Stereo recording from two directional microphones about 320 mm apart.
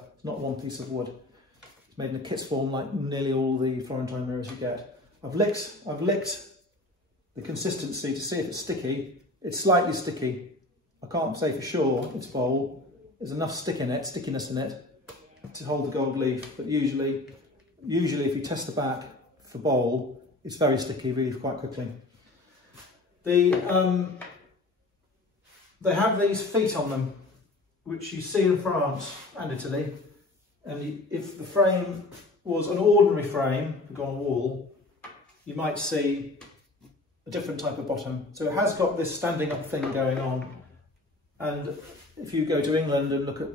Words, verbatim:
It's not one piece of wood. It's made in a kits form like nearly all the Florentine mirrors you get. I've licked, I've licked the consistency to see if it's sticky. It's slightly sticky. I can't say for sure it's bowl. There's enough stick in it, stickiness in it to hold the gold leaf, but usually, usually if you test the back for bowl, it's very sticky, really quite quickly. The, um, they have these feet on them, which you see in France and Italy, and if the frame was an ordinary frame to go on a wall, you might see a different type of bottom. So it has got this standing up thing going on, and if you go to England and look at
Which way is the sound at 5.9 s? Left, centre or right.
Centre.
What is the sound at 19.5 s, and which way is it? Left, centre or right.
Speech, right.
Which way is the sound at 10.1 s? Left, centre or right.
Centre.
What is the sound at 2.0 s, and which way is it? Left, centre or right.
Speech, centre.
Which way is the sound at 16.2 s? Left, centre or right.
Centre.